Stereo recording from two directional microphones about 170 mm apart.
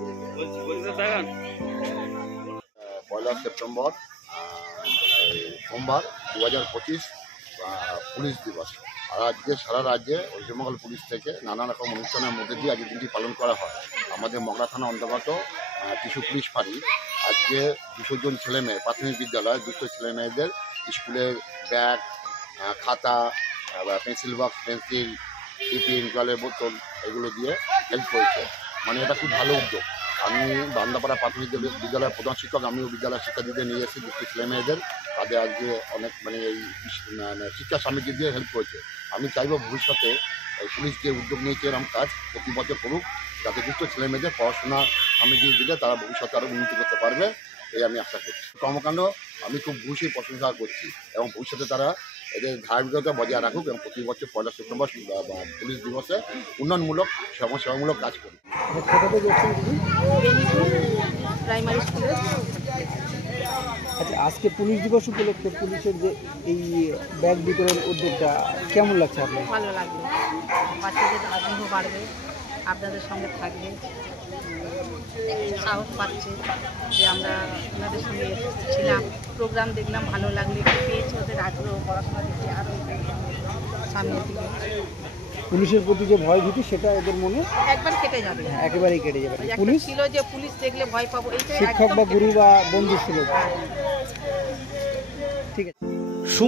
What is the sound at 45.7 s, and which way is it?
Speech, 35° left (ahead or behind).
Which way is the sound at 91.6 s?
50° left (ahead or behind).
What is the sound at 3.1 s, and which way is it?
Speech, 20° left (ahead or behind).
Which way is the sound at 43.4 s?
35° left (ahead or behind).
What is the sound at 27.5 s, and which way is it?
Speech, 35° left (ahead or behind).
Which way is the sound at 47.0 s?
35° left (ahead or behind).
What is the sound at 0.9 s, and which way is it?
Speech, 30° left (ahead or behind).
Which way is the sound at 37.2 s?
35° left (ahead or behind).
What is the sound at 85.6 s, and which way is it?
Speech, 45° left (ahead or behind).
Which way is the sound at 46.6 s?
15° left (ahead or behind).